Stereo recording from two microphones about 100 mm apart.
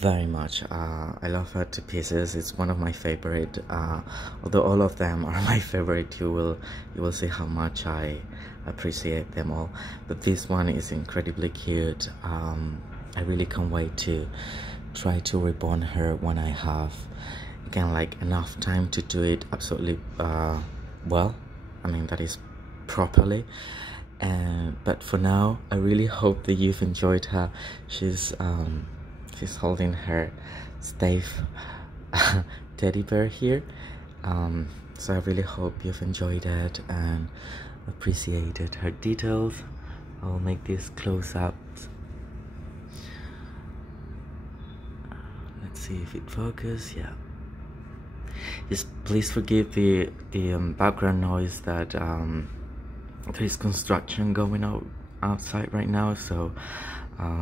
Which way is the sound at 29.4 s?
45° right (ahead or behind).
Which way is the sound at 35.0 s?
40° right (ahead or behind).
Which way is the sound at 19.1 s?
45° right (ahead or behind).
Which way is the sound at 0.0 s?
85° right.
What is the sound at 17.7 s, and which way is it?
Speech, 40° right (ahead or behind).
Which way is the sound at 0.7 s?
45° right (ahead or behind).